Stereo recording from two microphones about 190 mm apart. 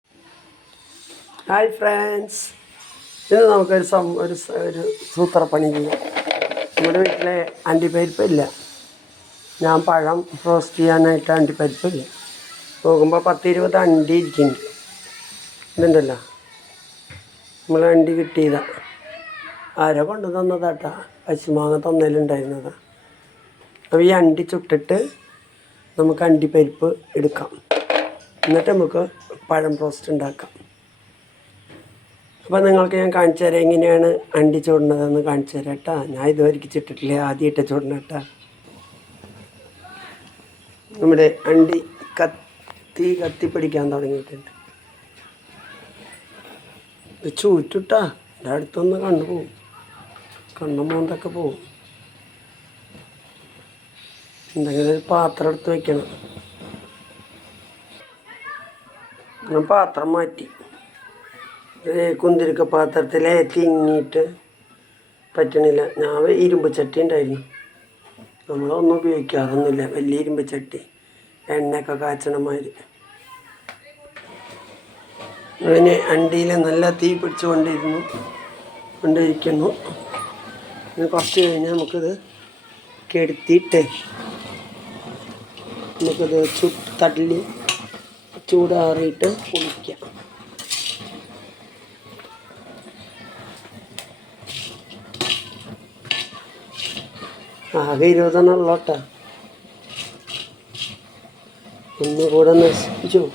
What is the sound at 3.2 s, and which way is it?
Speech, 10° right (ahead or behind).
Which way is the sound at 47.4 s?
Centre (ahead or behind).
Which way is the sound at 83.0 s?
15° right (ahead or behind).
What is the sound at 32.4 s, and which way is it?
Speech, centre (ahead or behind).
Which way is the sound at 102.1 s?
20° right (ahead or behind).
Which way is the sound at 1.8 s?
10° right (ahead or behind).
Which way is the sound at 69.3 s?
5° right (ahead or behind).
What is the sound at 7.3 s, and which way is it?
Speech, 15° right (ahead or behind).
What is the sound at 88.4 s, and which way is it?
Speech, 25° right (ahead or behind).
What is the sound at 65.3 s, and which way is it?
Speech, 5° right (ahead or behind).